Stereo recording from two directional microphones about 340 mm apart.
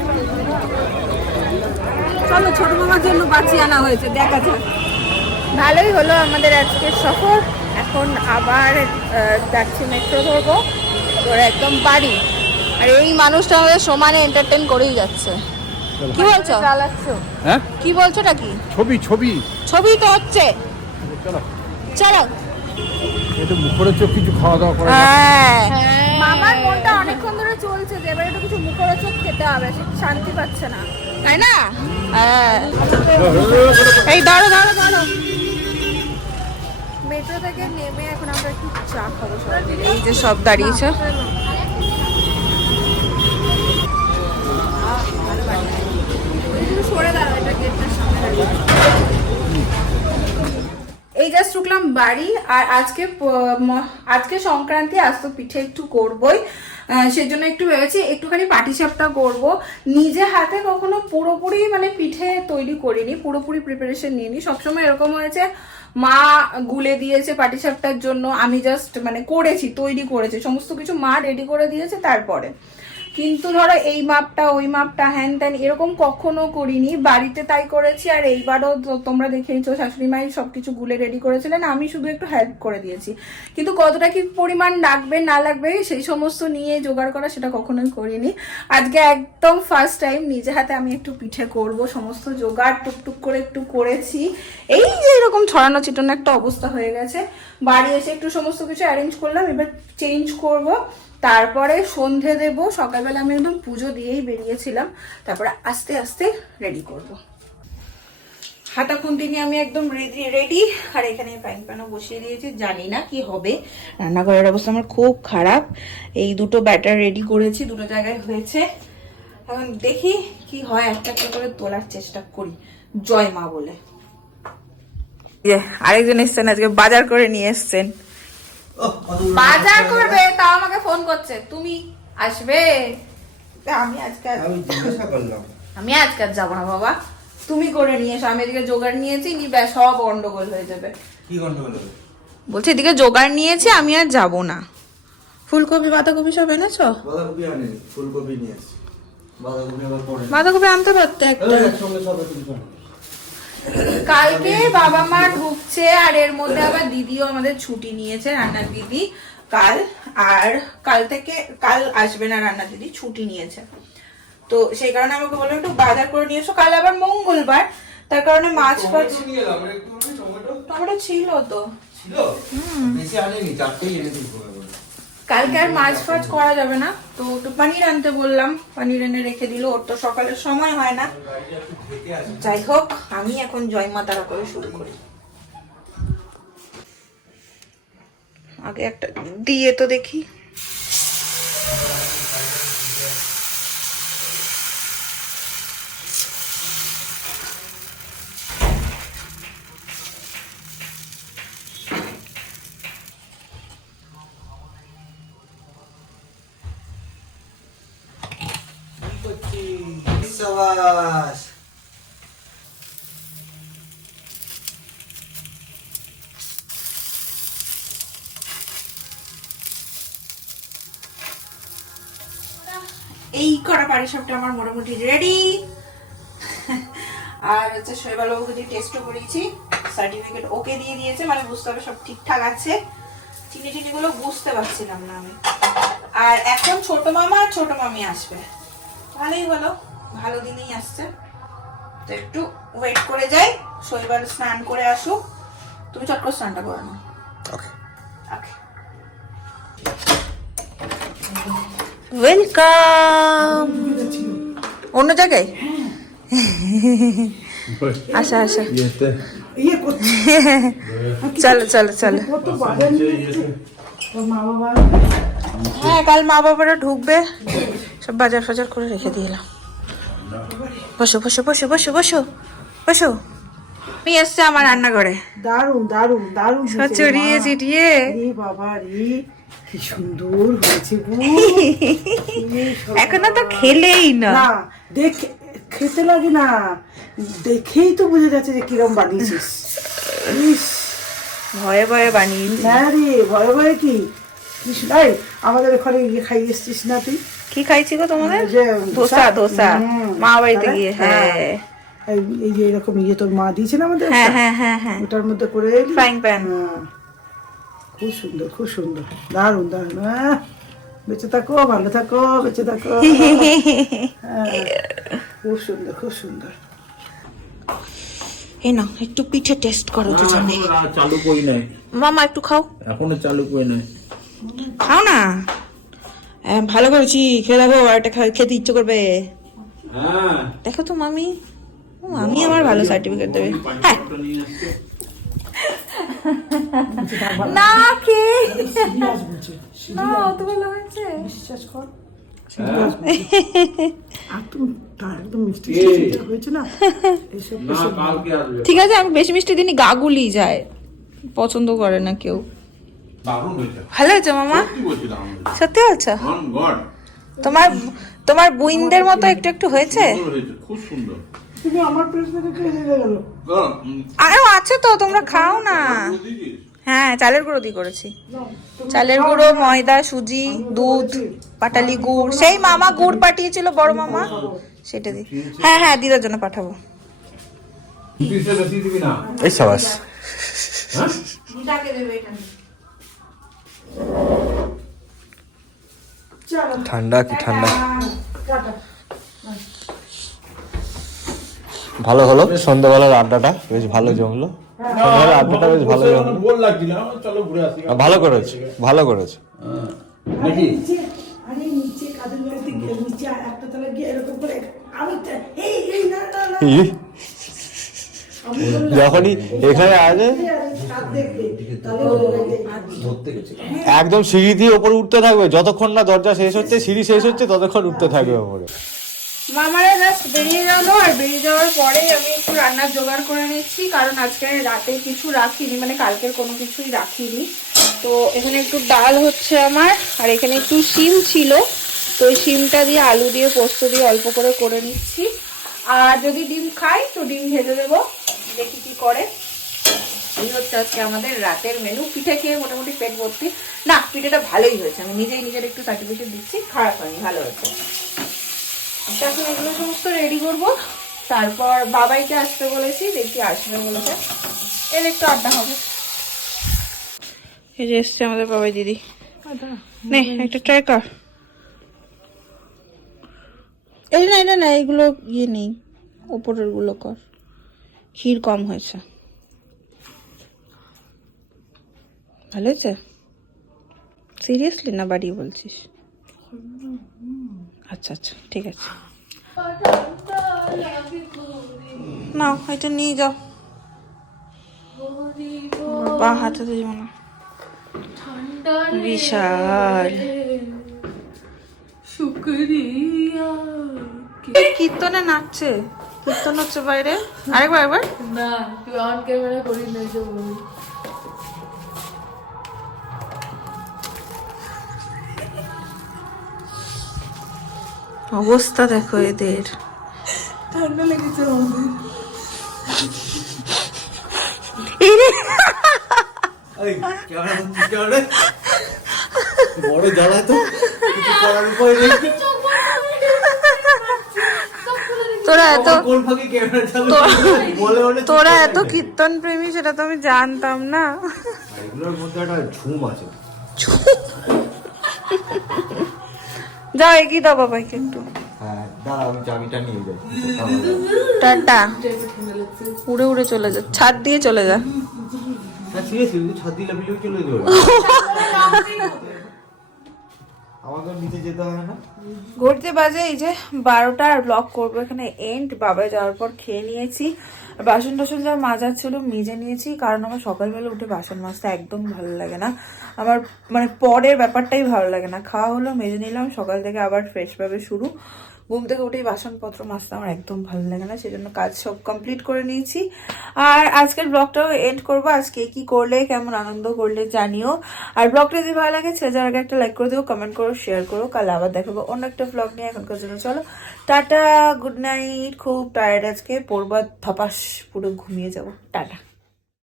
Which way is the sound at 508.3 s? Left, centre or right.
Centre.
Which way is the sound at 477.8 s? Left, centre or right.
Centre.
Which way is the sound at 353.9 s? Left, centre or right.
Centre.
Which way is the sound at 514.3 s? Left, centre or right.
Centre.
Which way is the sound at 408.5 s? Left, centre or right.
Right.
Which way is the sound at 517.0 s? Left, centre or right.
Centre.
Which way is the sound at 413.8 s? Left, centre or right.
Right.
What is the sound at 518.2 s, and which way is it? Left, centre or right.
Speech, centre.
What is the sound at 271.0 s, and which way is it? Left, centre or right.
A woman's voice, centre.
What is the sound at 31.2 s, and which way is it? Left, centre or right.
Speech, right.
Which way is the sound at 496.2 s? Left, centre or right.
Centre.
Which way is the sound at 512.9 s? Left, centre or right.
Centre.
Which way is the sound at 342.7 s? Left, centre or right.
Centre.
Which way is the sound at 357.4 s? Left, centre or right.
Centre.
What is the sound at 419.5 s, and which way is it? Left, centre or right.
Speech, centre.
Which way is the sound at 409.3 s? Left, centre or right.
Right.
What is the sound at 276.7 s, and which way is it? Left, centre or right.
Speech, centre.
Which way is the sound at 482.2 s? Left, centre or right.
Centre.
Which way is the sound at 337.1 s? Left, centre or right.
Centre.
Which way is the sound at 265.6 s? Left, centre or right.
Centre.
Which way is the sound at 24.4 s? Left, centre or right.
Centre.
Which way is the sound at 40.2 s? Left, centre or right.
Centre.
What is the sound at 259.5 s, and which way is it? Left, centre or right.
A woman's voice, centre.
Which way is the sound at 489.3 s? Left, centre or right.
Centre.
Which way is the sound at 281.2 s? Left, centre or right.
Centre.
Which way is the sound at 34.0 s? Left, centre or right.
Centre.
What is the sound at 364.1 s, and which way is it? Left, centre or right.
A woman's voice, centre.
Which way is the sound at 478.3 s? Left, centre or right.
Centre.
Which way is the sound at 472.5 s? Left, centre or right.
Centre.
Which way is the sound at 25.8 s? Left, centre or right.
Right.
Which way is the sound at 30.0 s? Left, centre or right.
Centre.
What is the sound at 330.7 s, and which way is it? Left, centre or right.
A woman's voice, centre.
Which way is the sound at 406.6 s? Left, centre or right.
Right.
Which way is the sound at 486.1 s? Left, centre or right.
Centre.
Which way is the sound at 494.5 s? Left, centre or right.
Centre.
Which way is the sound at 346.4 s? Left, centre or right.
Centre.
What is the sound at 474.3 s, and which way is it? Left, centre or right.
Speech, centre.